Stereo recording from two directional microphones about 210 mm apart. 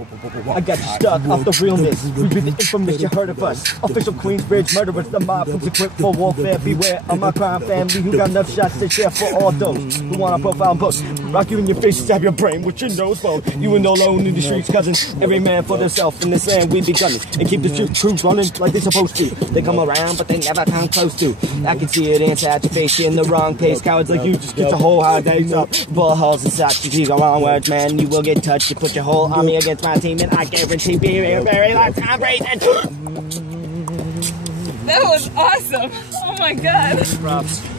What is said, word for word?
I got you stuck off the realness. We be the infamous, you heard of us. Official Queensbridge murderers, the mob who's equipped for warfare. Beware of my crime family who got enough shots to share for all those who want a profile book. Rock you in your face, stab your brain with your nose bone. You and alone in the streets, cousins. Every man for themselves in this land we be gunning. And keep the troops running like they're supposed to. They come around, but they never come close to. I can see it inside your face, you're in the wrong place. Cowards like you just get your whole hard days up. Bull holes and such, you speak the wrong words, man. You will get touched. You put your whole army against my team, and I guarantee be here a very long time raising. That was awesome. Oh my god. Props.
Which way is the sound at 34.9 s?
45° right (ahead or behind).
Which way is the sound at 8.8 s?
50° right (ahead or behind).